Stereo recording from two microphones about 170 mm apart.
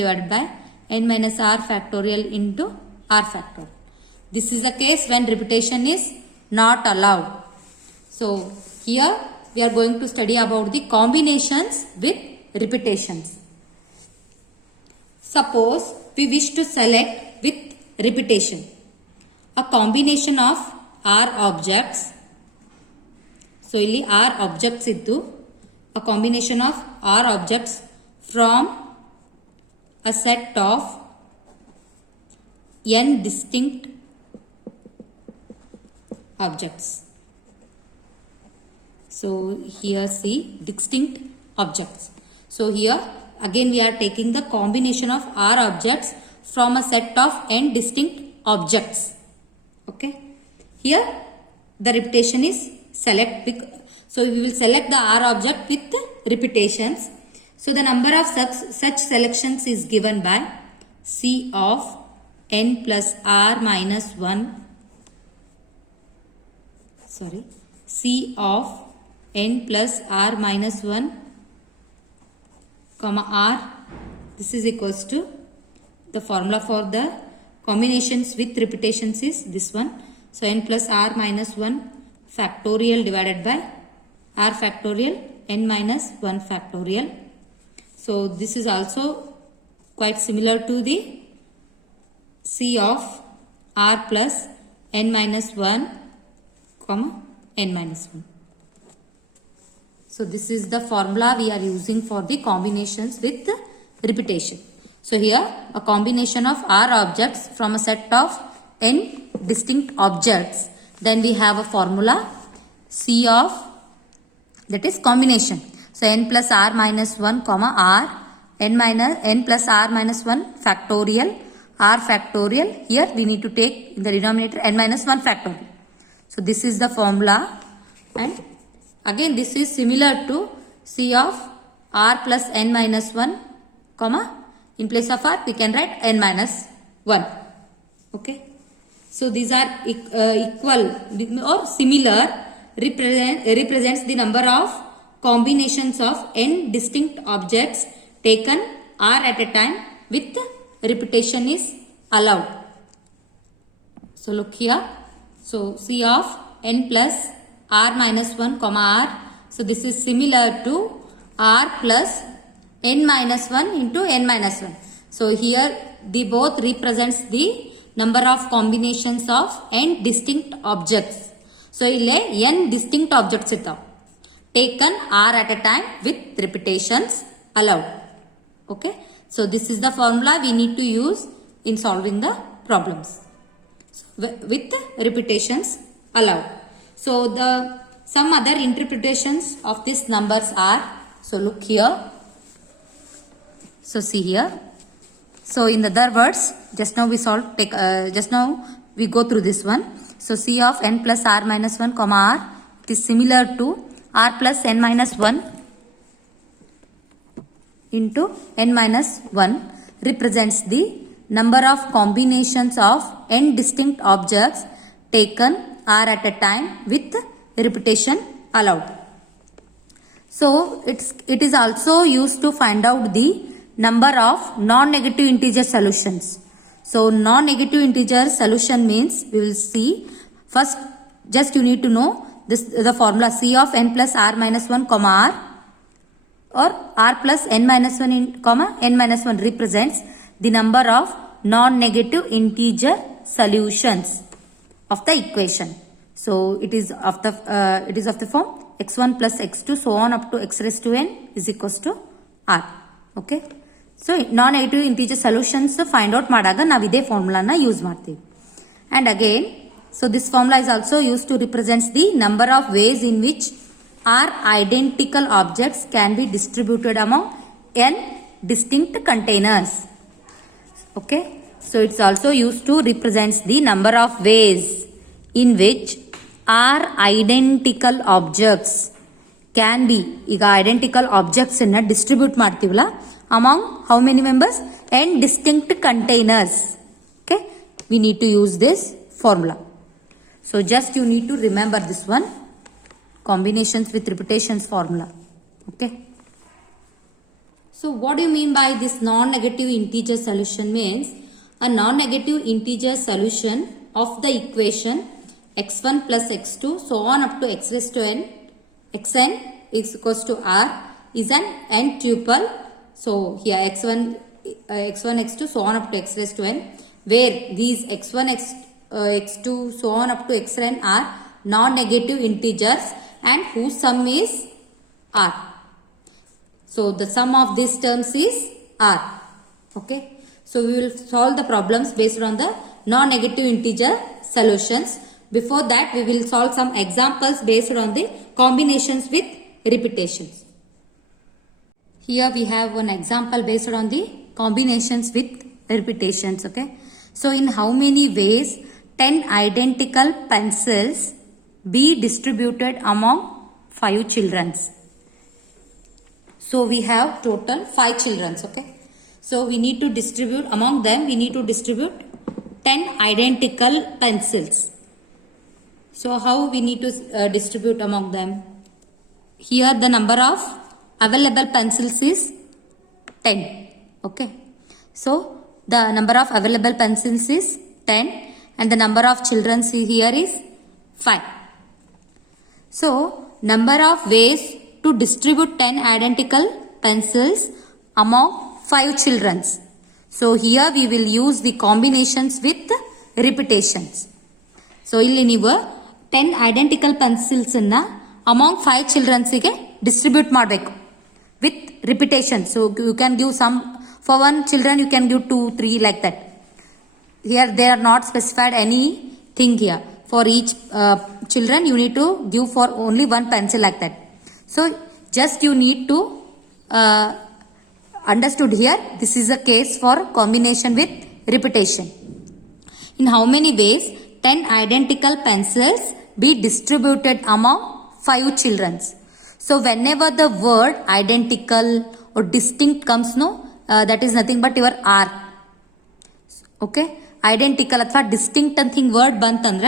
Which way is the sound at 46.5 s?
30° left (ahead or behind).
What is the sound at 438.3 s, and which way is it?
Music, 20° left (ahead or behind).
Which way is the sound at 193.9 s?
20° left (ahead or behind).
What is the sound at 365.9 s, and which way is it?
A woman's voice, 40° left (ahead or behind).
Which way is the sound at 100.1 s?
25° left (ahead or behind).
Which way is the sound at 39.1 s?
35° left (ahead or behind).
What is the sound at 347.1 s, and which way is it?
A woman's voice, 20° left (ahead or behind).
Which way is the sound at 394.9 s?
25° left (ahead or behind).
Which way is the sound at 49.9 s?
40° left (ahead or behind).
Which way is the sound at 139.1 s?
40° left (ahead or behind).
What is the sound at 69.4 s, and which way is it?
A woman's voice, 40° left (ahead or behind).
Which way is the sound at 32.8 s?
35° left (ahead or behind).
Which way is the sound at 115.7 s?
20° left (ahead or behind).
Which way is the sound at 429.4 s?
15° left (ahead or behind).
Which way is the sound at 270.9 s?
15° left (ahead or behind).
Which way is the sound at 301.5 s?
30° left (ahead or behind).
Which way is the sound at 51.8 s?
35° left (ahead or behind).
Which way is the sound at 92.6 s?
40° left (ahead or behind).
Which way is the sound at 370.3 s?
30° left (ahead or behind).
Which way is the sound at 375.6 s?
20° left (ahead or behind).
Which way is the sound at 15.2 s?
35° left (ahead or behind).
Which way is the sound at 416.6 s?
25° left (ahead or behind).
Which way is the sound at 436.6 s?
20° left (ahead or behind).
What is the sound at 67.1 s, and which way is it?
A woman's voice, 40° left (ahead or behind).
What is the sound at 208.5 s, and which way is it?
A woman's voice, 15° left (ahead or behind).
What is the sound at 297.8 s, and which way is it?
A woman's voice, 25° left (ahead or behind).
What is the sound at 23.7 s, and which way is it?
A woman's voice, 35° left (ahead or behind).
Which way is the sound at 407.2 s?
15° left (ahead or behind).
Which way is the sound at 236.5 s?
15° left (ahead or behind).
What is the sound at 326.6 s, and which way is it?
A woman's voice, 25° left (ahead or behind).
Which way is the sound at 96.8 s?
35° left (ahead or behind).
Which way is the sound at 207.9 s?
15° left (ahead or behind).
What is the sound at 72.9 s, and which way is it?
A woman's voice, 35° left (ahead or behind).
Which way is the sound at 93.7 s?
35° left (ahead or behind).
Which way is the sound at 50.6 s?
40° left (ahead or behind).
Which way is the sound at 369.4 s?
30° left (ahead or behind).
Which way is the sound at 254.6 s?
15° left (ahead or behind).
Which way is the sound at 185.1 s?
35° left (ahead or behind).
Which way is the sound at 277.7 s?
15° left (ahead or behind).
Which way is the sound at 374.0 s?
20° left (ahead or behind).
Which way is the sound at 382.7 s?
20° left (ahead or behind).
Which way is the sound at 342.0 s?
25° left (ahead or behind).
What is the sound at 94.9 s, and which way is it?
A woman's voice, 35° left (ahead or behind).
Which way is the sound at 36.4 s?
40° left (ahead or behind).